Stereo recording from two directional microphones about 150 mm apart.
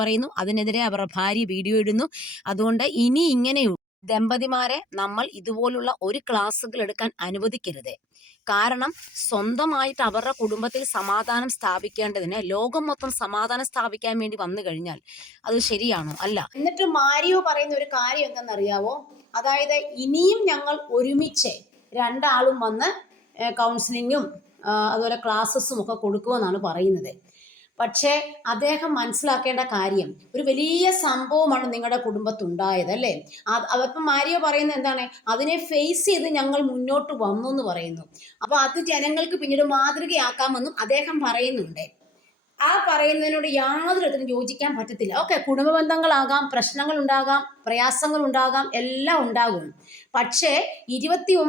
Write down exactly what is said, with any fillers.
പറയുന്നു. അതിനെതിരെ അവരുടെ ഭാര്യ വീഡിയോ ഇടുന്നു. അതുകൊണ്ട് ഇനി ഇങ്ങനെയുള്ള ദമ്പതിമാരെ നമ്മൾ ഇതുപോലുള്ള ഒരു ക്ലാസ്സുകൾ എടുക്കാൻ അനുവദിക്കരുത്. കാരണം സ്വന്തമായിട്ട് അവരുടെ കുടുംബത്തിൽ സമാധാനം സ്ഥാപിക്കേണ്ടതിന് ലോകം മൊത്തം സമാധാനം സ്ഥാപിക്കാൻ വേണ്ടി വന്നു കഴിഞ്ഞാൽ അത് ശരിയാണോ? അല്ല. എന്നിട്ട് മാരിയോ പറയുന്ന ഒരു കാര്യം എന്തെന്നറിയാവോ? അതായത് ഇനിയും ഞങ്ങൾ ഒരുമിച്ച് രണ്ടാളും വന്ന് കൗൺസിലിങ്ങും അതുപോലെ ക്ലാസ്സസും ഒക്കെ കൊടുക്കുമെന്നാണ് പറയുന്നത്. പക്ഷേ അദ്ദേഹം മനസ്സിലാക്കേണ്ട കാര്യം, ഒരു വലിയ സംഭവമാണ് നിങ്ങളുടെ കുടുംബത്തുണ്ടായത് അല്ലേ? അപ്പം മാരിയോ പറയുന്നത് എന്താണ്? അതിനെ ഫേസ് ചെയ്ത് ഞങ്ങൾ മുന്നോട്ട് വന്നു എന്ന് പറയുന്നു. അപ്പൊ അത് ജനങ്ങൾക്ക് പിന്നീട് മാതൃകയാക്കാമെന്നും അദ്ദേഹം പറയുന്നുണ്ട്. ആ പറയുന്നതിനോട് യാതൊരു വിധത്തിലും യോജിക്കാൻ പറ്റത്തില്ല. ഓക്കെ, കുടുംബ ബന്ധങ്ങളാകാം, പ്രശ്നങ്ങൾ ഉണ്ടാകാം, പ്രയാസങ്ങൾ ഉണ്ടാകാം, എല്ലാം ഉണ്ടാകും. പക്ഷേ ഇരുപത്തി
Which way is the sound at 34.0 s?
25° left (ahead or behind).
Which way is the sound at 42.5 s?
35° left (ahead or behind).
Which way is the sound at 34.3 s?
25° left (ahead or behind).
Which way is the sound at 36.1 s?
20° left (ahead or behind).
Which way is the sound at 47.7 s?
20° left (ahead or behind).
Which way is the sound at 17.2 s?
20° left (ahead or behind).